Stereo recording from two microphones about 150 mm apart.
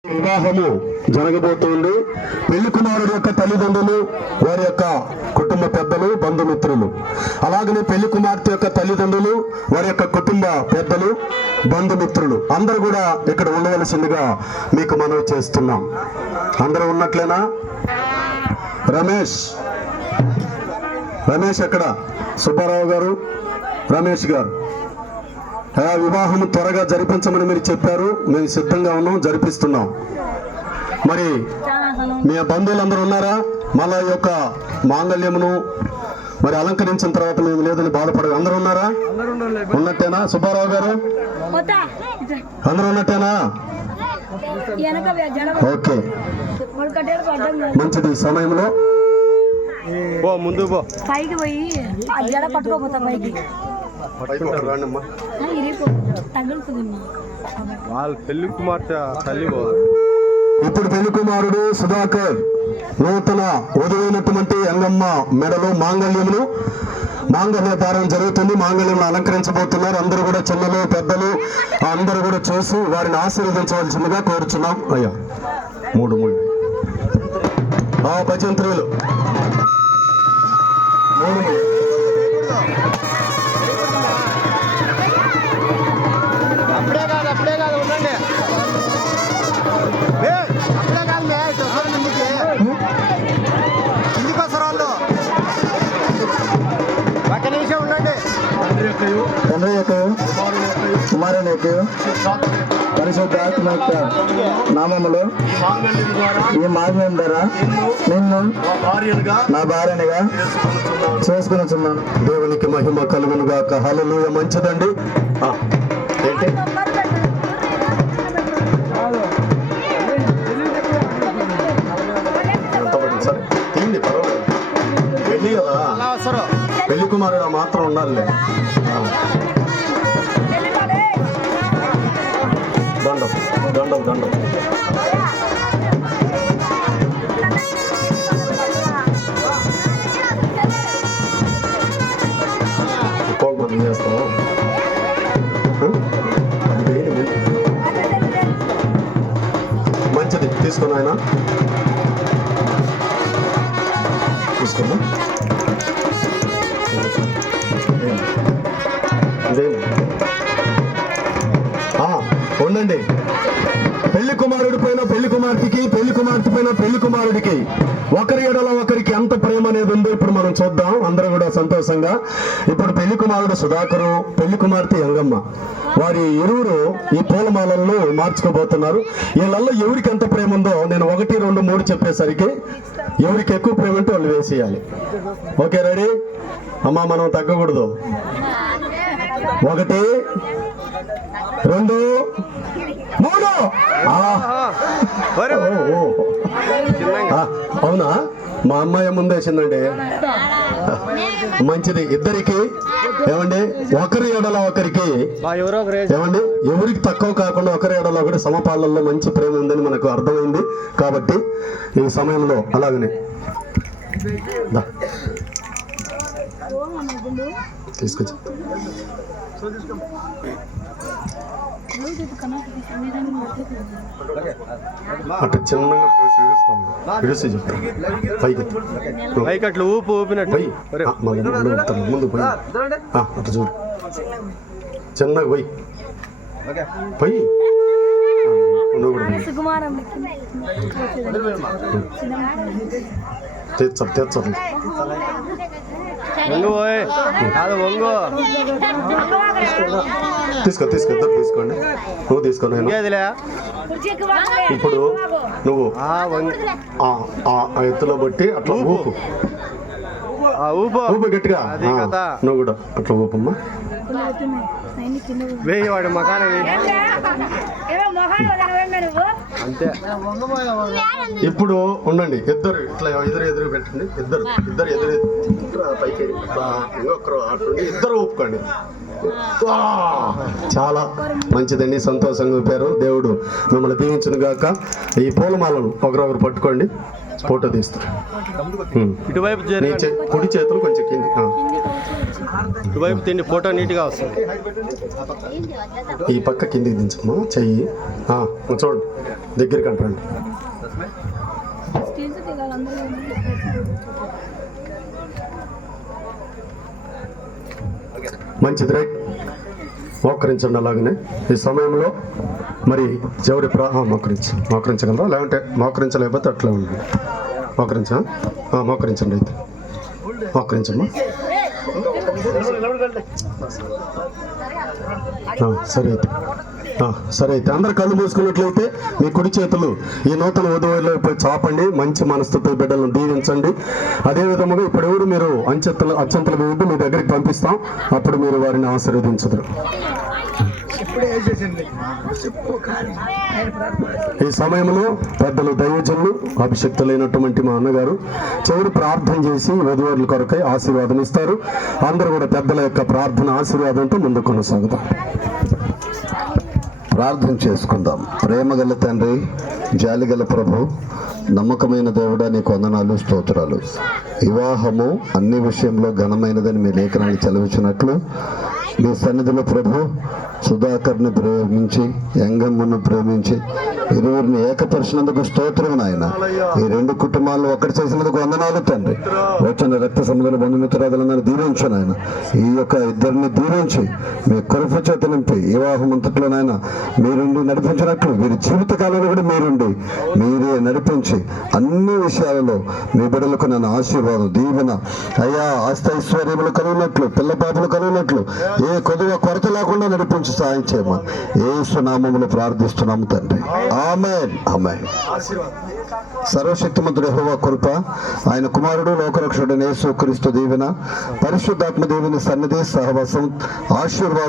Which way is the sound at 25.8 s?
Centre (ahead or behind).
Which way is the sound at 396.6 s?
20° right (ahead or behind).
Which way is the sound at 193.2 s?
35° right (ahead or behind).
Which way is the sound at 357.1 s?
10° right (ahead or behind).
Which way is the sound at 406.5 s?
25° right (ahead or behind).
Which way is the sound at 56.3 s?
40° right (ahead or behind).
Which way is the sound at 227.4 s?
5° right (ahead or behind).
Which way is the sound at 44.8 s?
65° right (ahead or behind).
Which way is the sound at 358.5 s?
30° right (ahead or behind).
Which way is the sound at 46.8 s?
70° right (ahead or behind).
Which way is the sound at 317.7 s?
25° right (ahead or behind).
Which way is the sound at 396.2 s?
5° right (ahead or behind).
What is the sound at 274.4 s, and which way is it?
Speech, 40° right (ahead or behind).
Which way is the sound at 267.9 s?
55° right (ahead or behind).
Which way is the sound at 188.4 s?
35° right (ahead or behind).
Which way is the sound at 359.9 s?
30° right (ahead or behind).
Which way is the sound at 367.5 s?
25° right (ahead or behind).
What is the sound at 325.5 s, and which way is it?
A man's voice, 25° right (ahead or behind).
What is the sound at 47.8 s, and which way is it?
A man's voice, 5° right (ahead or behind).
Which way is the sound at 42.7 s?
20° right (ahead or behind).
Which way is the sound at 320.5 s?
25° right (ahead or behind).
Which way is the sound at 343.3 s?
50° left (ahead or behind).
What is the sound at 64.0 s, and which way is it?
A man's voice, 10° left (ahead or behind).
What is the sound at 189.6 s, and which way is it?
A man's voice, 35° right (ahead or behind).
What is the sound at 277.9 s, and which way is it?
Speech, 30° right (ahead or behind).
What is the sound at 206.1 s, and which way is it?
A man's voice, 30° right (ahead or behind).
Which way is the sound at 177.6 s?
35° right (ahead or behind).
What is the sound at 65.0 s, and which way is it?
A man's voice, 15° right (ahead or behind).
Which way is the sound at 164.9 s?
15° right (ahead or behind).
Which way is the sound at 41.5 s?
65° right (ahead or behind).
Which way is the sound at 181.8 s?
15° right (ahead or behind).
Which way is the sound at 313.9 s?
40° right (ahead or behind).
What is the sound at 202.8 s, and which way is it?
Sheep, 50° right (ahead or behind).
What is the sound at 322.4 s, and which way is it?
A man's voice, 25° right (ahead or behind).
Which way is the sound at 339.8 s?
30° left (ahead or behind).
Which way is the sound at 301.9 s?
30° left (ahead or behind).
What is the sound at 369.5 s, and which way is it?
A man's voice, 30° right (ahead or behind).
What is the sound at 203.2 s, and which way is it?
A man's voice, 25° right (ahead or behind).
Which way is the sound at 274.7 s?
30° right (ahead or behind).